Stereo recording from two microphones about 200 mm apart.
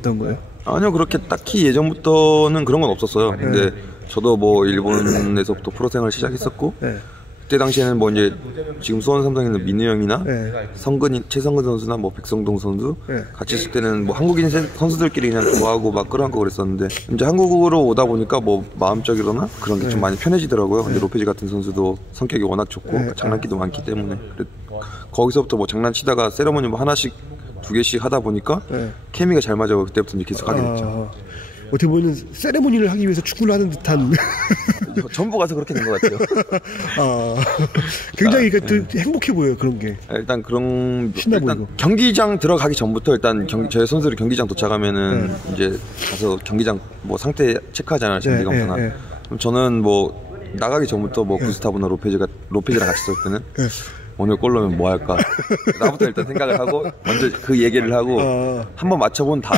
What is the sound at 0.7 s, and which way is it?
Speech, 5° left (ahead or behind).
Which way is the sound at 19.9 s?
5° left (ahead or behind).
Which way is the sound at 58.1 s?
40° left (ahead or behind).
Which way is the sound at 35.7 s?
45° left (ahead or behind).